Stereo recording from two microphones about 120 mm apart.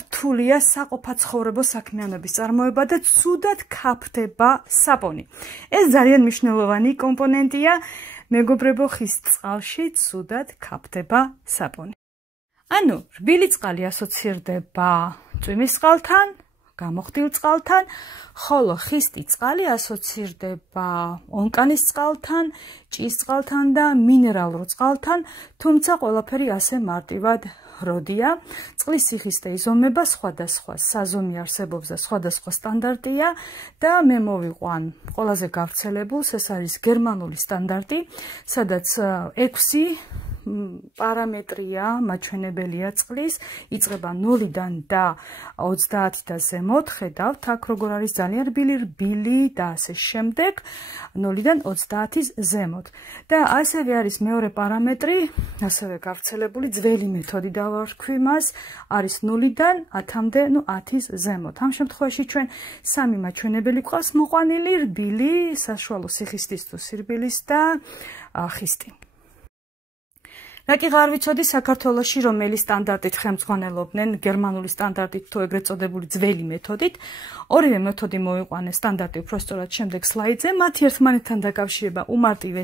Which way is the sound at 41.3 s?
30° left (ahead or behind).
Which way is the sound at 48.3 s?
30° left (ahead or behind).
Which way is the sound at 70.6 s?
30° left (ahead or behind).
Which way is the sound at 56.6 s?
40° left (ahead or behind).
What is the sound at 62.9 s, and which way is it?
A woman's voice, 20° left (ahead or behind).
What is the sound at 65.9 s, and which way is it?
Speech, 5° left (ahead or behind).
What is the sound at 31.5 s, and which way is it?
Speech, 15° left (ahead or behind).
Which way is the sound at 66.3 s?
30° left (ahead or behind).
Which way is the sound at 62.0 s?
45° left (ahead or behind).